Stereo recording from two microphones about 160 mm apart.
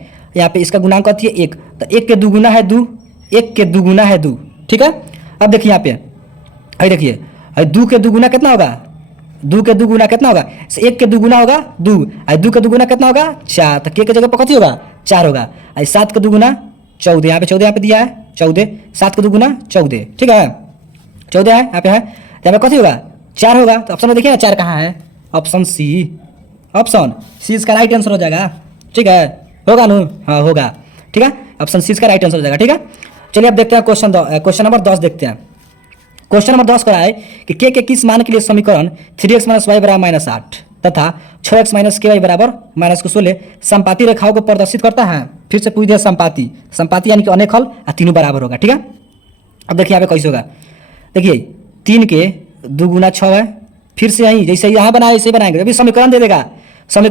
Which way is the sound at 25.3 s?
50° right (ahead or behind).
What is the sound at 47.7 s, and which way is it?
A man's voice, 45° right (ahead or behind).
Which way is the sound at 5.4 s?
50° right (ahead or behind).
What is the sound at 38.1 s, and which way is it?
A man's voice, 45° right (ahead or behind).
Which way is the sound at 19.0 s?
60° right (ahead or behind).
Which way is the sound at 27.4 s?
30° right (ahead or behind).